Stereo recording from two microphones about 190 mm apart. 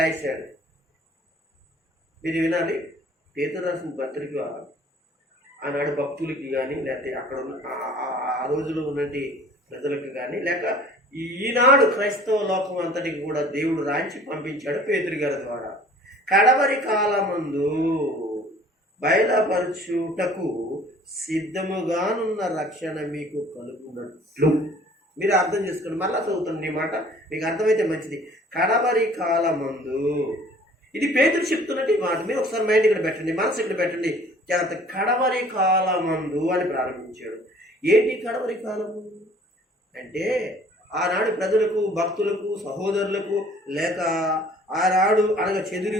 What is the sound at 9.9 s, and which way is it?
A man's voice, 55° right (ahead or behind).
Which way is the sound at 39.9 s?
Centre (ahead or behind).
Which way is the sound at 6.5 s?
60° right (ahead or behind).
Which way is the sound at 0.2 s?
60° right (ahead or behind).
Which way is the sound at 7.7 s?
Centre (ahead or behind).